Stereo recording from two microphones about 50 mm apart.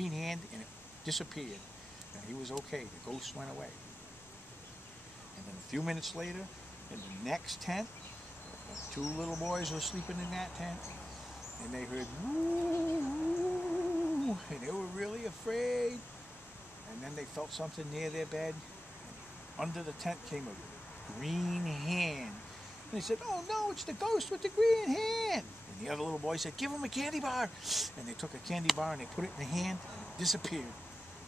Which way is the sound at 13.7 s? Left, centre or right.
Centre.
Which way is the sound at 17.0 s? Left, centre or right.
Centre.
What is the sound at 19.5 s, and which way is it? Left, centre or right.
Speech, centre.